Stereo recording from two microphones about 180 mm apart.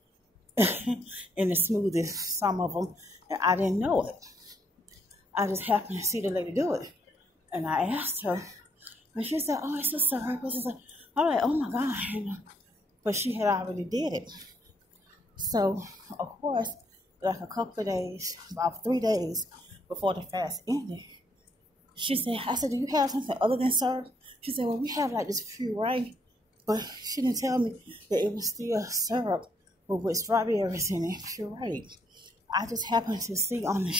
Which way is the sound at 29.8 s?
15° right (ahead or behind).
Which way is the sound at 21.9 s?
30° right (ahead or behind).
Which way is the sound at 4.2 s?
20° right (ahead or behind).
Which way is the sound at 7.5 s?
5° right (ahead or behind).